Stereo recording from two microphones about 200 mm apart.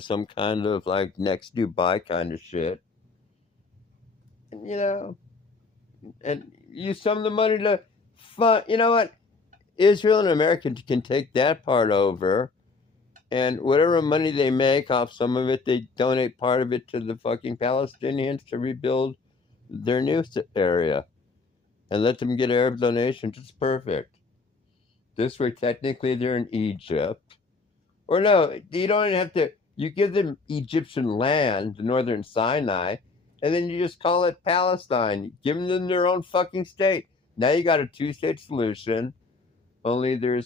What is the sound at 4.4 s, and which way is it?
Speech, 35° left (ahead or behind).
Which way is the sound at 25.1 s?
30° left (ahead or behind).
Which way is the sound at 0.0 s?
25° left (ahead or behind).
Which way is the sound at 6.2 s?
30° left (ahead or behind).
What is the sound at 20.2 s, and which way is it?
Speech, 25° left (ahead or behind).